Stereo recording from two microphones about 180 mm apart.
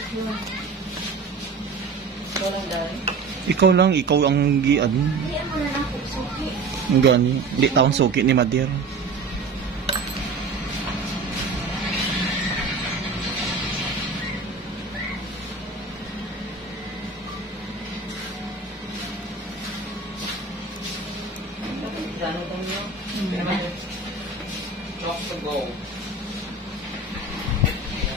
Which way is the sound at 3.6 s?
70° right (ahead or behind).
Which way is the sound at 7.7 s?
75° right (ahead or behind).